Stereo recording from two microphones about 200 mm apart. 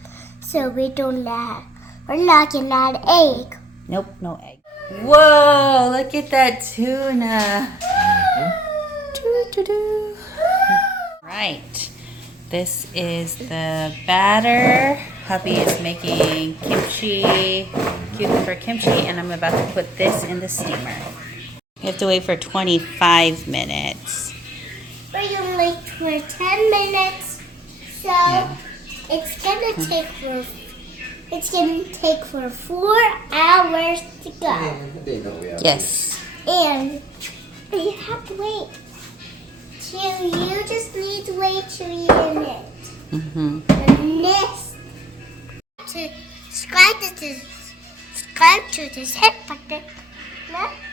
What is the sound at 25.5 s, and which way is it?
Child singing, 45° right (ahead or behind).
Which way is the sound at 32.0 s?
15° right (ahead or behind).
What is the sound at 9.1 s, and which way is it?
Cat, 15° right (ahead or behind).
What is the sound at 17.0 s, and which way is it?
Speech, 10° right (ahead or behind).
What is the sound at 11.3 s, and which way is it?
Speech, 5° right (ahead or behind).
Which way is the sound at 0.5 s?
10° left (ahead or behind).